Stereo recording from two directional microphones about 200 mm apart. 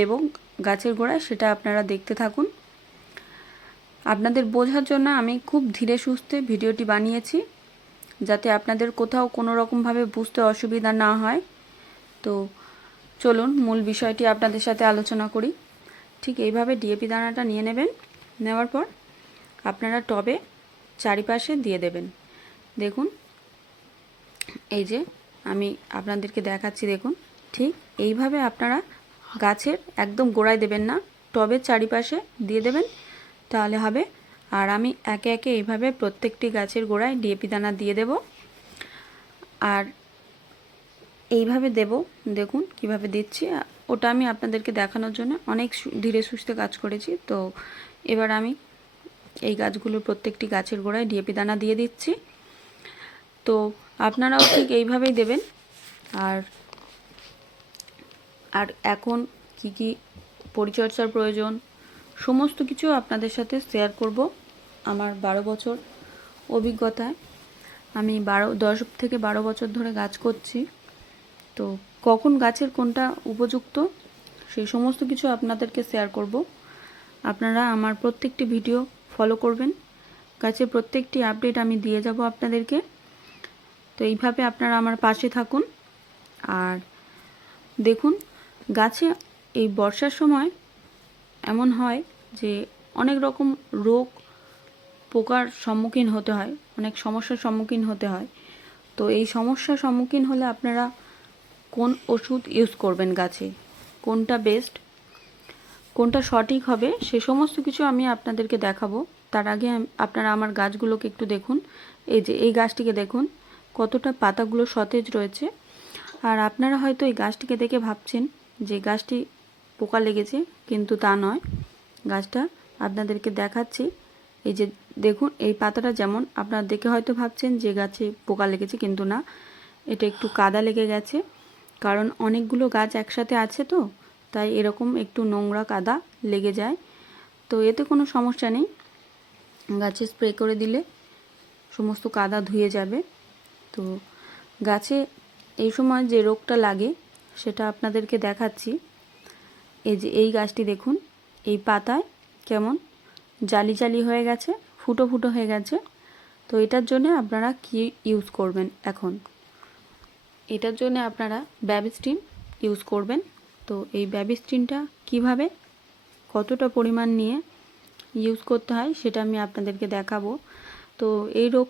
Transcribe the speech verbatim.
এবং গাছের গোড়ায় সেটা আপনারা দেখতে থাকুন। আপনাদের বোঝার জন্য আমি খুব ধীরে সুস্থে ভিডিওটি বানিয়েছি, যাতে আপনাদের কোথাও কোনো রকমভাবে বুঝতে অসুবিধা না হয়। তো চলুন মূল বিষয়টি আপনাদের সাথে আলোচনা করি। ঠিক এইভাবে ডিএপি দানাটা নিয়ে নেবেন। নেওয়ার পর আপনারা টবে চারিপাশে দিয়ে দেবেন। দেখুন এই যে আমি আপনাদেরকে দেখাচ্ছি, দেখুন ঠিক এইভাবে আপনারা গাছের একদম গোড়ায় দেবেন না, টবের চারিপাশে দিয়ে দেবেন, তাহলে হবে। আর আমি একে একে এইভাবে প্রত্যেকটি গাছের গোড়ায় ডিএপি দানা দিয়ে দেব। আর এইভাবে দেব, দেখুন কিভাবে দিচ্ছি। ওটা আমি আপনাদেরকে দেখানোর জন্য অনেক ধীরে সুস্থে কাজ করেছি। তো এবার আমি এই গাছগুলোর প্রত্যেকটি গাছের গোড়ায় ডিএপি দানা দিয়ে দিচ্ছি। তো আপনারাও ঠিক এইভাবেই দেবেন। আর আর এখন কি কি পরিচর্যার প্রয়োজন সমস্ত কিছু আপনাদের সাথে শেয়ার করব। আমার বারো বছর অভিজ্ঞতায়, আমি বারো দশ থেকে বারো বছর ধরে গাছ করছি। তো কখন গাছের কোনটা উপযুক্ত সেই সমস্ত কিছু আপনাদেরকে শেয়ার করব। আপনারা আমার প্রত্যেকটি ভিডিও ফলো করবেন, গাছের প্রত্যেকটি আপডেট আমি দিয়ে যাব আপনাদেরকে। তো এইভাবে আপনারা আমার পাশে থাকুন। আর দেখুন গাছে এই বর্ষার সময় এমন হয় যে অনেক রকম রোগ পোকার সম্মুখীন হতে হয়, অনেক সমস্যার সম্মুখীন হতে হয়। তো এই সমস্যার সম্মুখীন হলে আপনারা কোন ওষুধ ইউজ করবেন গাছে, কোনটা বেস্ট, কোনটা সঠিক হবে, সে সমস্ত কিছু আমি আপনাদেরকে দেখাবো। তার আগে আপনারা আমার গাছগুলোকে একটু দেখুন। এই যে এই গাছটিকে দেখুন কতটা পাতাগুলো সতেজ রয়েছে। আর আপনারা হয়তো এই গাছটিকে দেখে ভাবছেন যে গাছটি পোকা লেগেছে, কিন্তু তা নয়। গাছটা আপনাদেরকে দেখাচ্ছি। এই যে দেখুন এই পাতাটা যেমন আপনারা দেখে হয়তো ভাবছেন যে গাছে পোকা লেগেছে, কিন্তু না, এটা একটু কাদা লেগে গেছে। কারণ অনেকগুলো গাছ একসাথে আছে, তো তাই এরকম একটু নোংরা কাদা লেগে যায়। তো এতে কোনো সমস্যা নেই, গাছে স্প্রে করে দিলে সমস্ত কাদা ধুয়ে যাবে। তো গাছে এই সময় যে রোগটা লাগে সেটা আপনাদেরকে দেখাচ্ছি। এই যে এই গাছটি দেখুন, এই পাতায় কেমন জালি জালি হয়ে গেছে, ফুটো ফুটো হয়ে গেছে। তো এটার জন্য আপনারা কি ইউজ করবেন? এখন এটার জন্য আপনারা ব্যাবিস্টিন ইউজ করবেন। তো এই ব্যাবিস্টিনটা কিভাবে কতটা পরিমাণ নিয়ে ইউজ করতে হয় সেটা আমি আপনাদেরকে দেখাবো। তো এই রোগ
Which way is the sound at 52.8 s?
Centre (ahead or behind).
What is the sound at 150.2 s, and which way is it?
Speech, 10° right (ahead or behind).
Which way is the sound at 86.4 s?
15° right (ahead or behind).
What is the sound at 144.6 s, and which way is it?
Speech, 15° right (ahead or behind).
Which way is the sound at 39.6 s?
10° right (ahead or behind).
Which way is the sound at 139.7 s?
20° right (ahead or behind).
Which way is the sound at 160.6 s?
Centre (ahead or behind).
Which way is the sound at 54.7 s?
Centre (ahead or behind).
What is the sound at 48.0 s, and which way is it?
Speech, 5° right (ahead or behind).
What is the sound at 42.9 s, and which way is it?
Speech, 5° right (ahead or behind).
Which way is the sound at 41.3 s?
15° right (ahead or behind).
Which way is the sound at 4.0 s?
15° right (ahead or behind).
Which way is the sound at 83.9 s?
10° right (ahead or behind).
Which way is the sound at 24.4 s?
10° right (ahead or behind).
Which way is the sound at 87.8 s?
10° right (ahead or behind).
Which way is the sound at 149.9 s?
15° right (ahead or behind).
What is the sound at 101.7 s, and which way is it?
Speech, centre (ahead or behind).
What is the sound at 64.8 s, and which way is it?
Speech, 25° right (ahead or behind).